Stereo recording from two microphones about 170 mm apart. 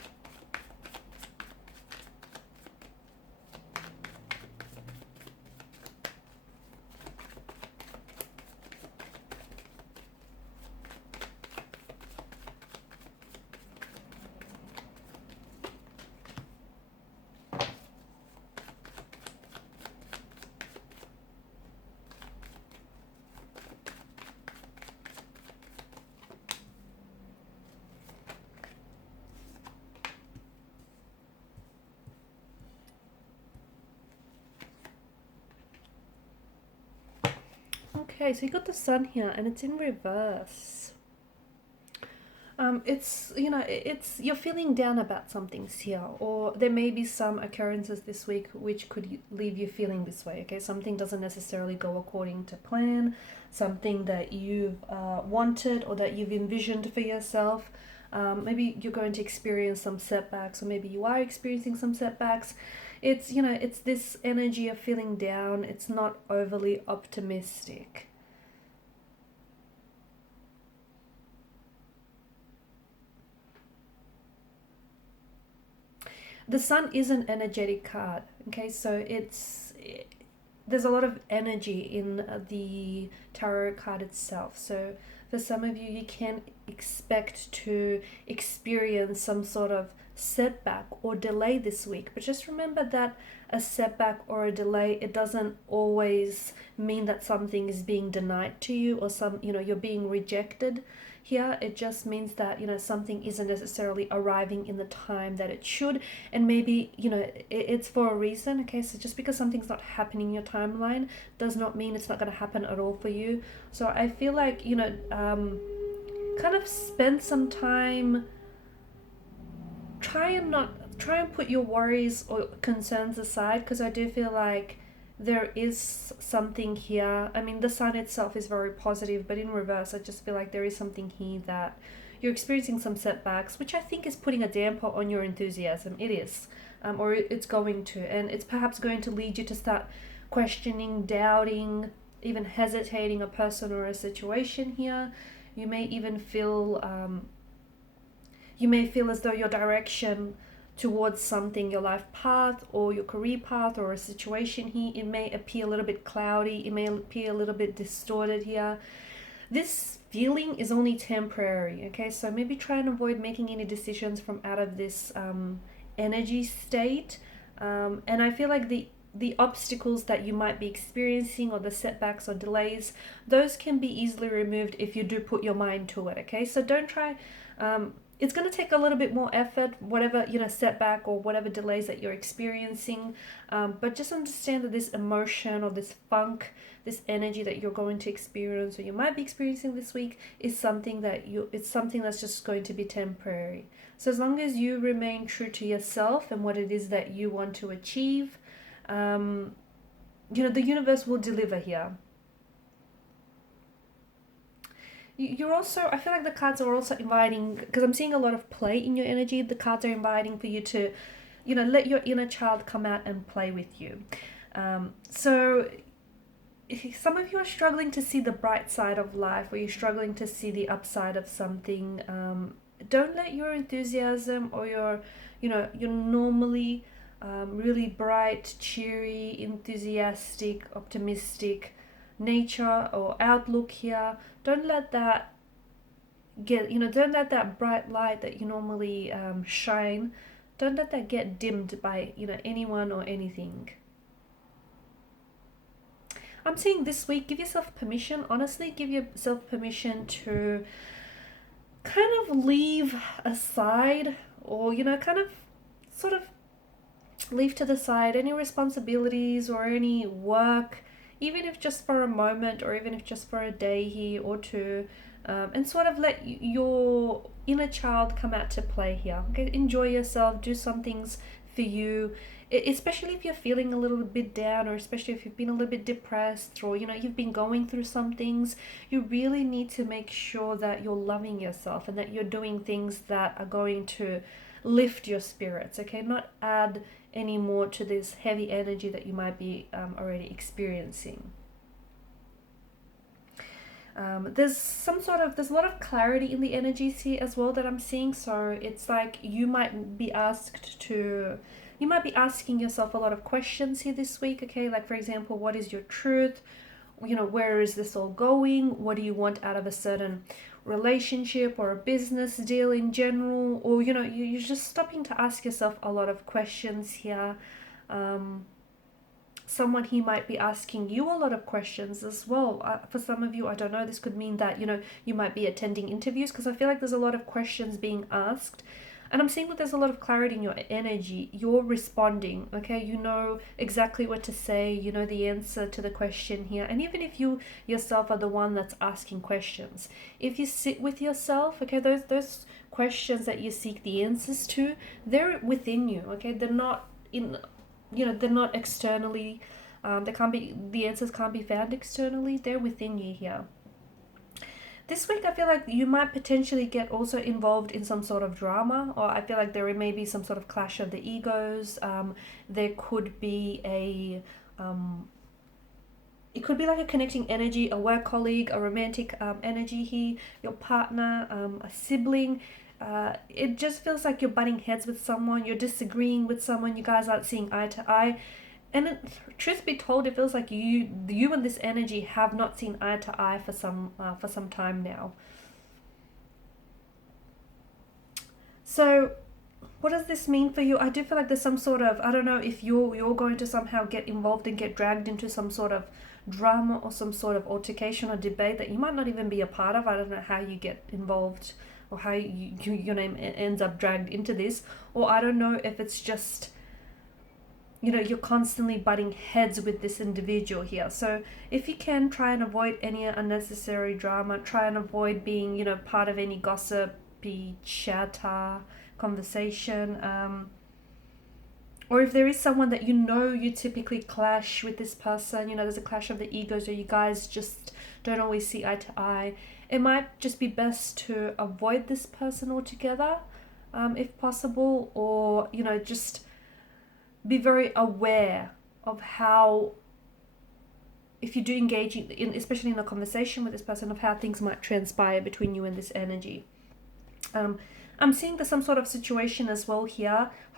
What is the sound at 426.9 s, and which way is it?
A woman's voice, 50° right (ahead or behind).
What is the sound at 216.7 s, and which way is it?
Speech, 55° right (ahead or behind).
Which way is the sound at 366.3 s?
35° right (ahead or behind).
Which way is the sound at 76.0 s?
50° right (ahead or behind).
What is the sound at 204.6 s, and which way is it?
A woman's voice, 50° right (ahead or behind).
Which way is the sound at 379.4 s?
45° right (ahead or behind).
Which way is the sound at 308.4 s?
50° right (ahead or behind).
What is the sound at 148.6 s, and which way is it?
Speech, 50° right (ahead or behind).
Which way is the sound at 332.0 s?
45° right (ahead or behind).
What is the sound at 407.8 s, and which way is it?
Speech, 50° right (ahead or behind).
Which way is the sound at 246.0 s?
50° right (ahead or behind).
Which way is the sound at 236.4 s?
50° right (ahead or behind).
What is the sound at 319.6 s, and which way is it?
A woman's voice, 50° right (ahead or behind).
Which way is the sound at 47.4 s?
50° right (ahead or behind).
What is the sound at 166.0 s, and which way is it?
Speech, 50° right (ahead or behind).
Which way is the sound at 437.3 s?
50° right (ahead or behind).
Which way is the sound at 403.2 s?
50° right (ahead or behind).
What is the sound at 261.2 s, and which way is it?
Speech, 50° right (ahead or behind).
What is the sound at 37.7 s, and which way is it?
Speech, 50° right (ahead or behind).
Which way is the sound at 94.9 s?
50° right (ahead or behind).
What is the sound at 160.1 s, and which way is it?
Speech, 45° right (ahead or behind).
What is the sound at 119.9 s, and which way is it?
Speech, 50° right (ahead or behind).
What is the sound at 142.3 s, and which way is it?
Speech, 50° right (ahead or behind).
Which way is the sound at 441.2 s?
50° right (ahead or behind).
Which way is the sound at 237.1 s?
50° right (ahead or behind).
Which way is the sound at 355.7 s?
45° right (ahead or behind).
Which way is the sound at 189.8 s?
50° right (ahead or behind).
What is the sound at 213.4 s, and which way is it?
Speech, 55° right (ahead or behind).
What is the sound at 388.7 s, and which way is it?
A woman's voice, 45° right (ahead or behind).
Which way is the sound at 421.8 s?
50° right (ahead or behind).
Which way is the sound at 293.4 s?
50° right (ahead or behind).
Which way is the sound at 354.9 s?
45° right (ahead or behind).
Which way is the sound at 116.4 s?
50° right (ahead or behind).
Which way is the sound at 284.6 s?
50° right (ahead or behind).